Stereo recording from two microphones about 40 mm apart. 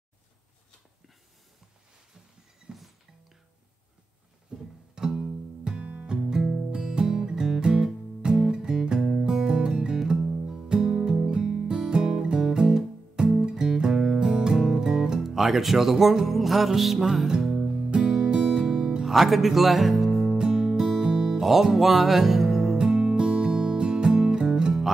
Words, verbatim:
I could show the world how to smile. I could be glad all the while.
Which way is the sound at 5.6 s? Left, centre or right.
Right.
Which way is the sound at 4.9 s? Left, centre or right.
Centre.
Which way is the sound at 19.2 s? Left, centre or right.
Centre.